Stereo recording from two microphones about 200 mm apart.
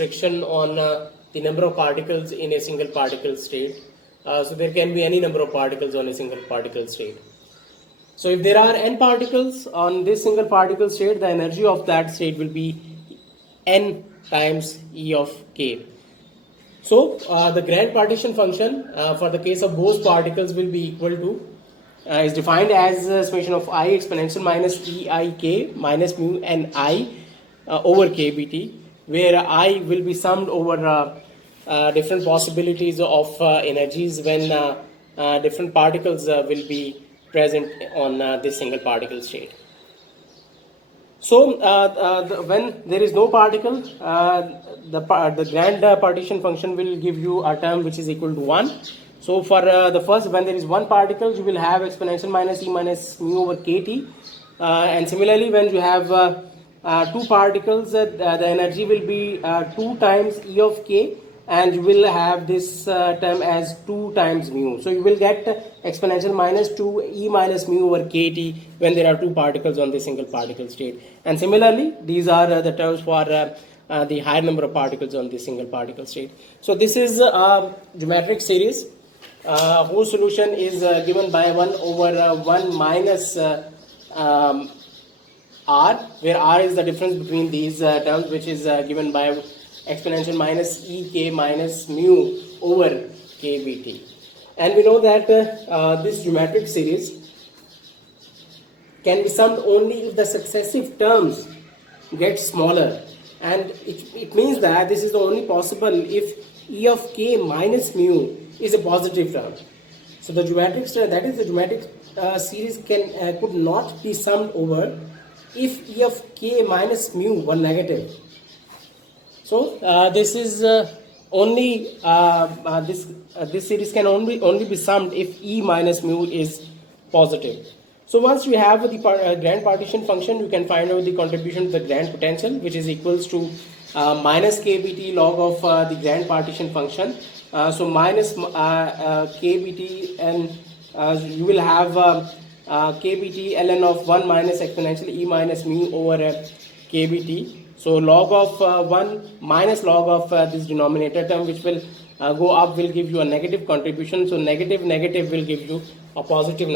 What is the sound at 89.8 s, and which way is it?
Speech, 40° left (ahead or behind).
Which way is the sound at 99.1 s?
45° left (ahead or behind).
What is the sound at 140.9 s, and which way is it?
A man's voice, 35° left (ahead or behind).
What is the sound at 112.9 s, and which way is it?
Speech, 45° left (ahead or behind).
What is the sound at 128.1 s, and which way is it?
Speech, 45° left (ahead or behind).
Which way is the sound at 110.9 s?
40° left (ahead or behind).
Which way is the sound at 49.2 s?
35° left (ahead or behind).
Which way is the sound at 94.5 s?
40° left (ahead or behind).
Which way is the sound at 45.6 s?
30° left (ahead or behind).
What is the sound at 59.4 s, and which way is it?
Speech, 10° left (ahead or behind).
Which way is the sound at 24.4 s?
30° left (ahead or behind).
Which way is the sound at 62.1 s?
20° left (ahead or behind).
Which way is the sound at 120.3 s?
20° left (ahead or behind).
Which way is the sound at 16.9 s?
45° left (ahead or behind).